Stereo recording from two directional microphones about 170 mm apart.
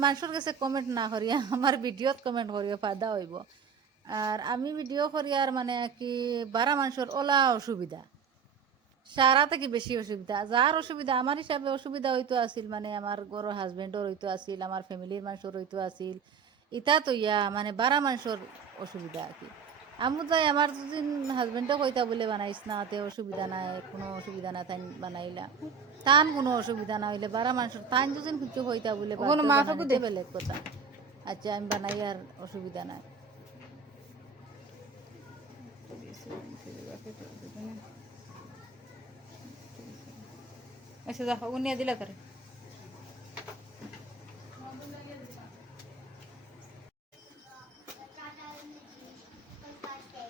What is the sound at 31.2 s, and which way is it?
A woman's voice, 25° right (ahead or behind).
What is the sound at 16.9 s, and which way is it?
A woman's voice, 30° right (ahead or behind).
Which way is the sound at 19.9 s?
30° right (ahead or behind).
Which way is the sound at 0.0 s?
25° right (ahead or behind).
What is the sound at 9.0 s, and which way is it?
Speech, 30° right (ahead or behind).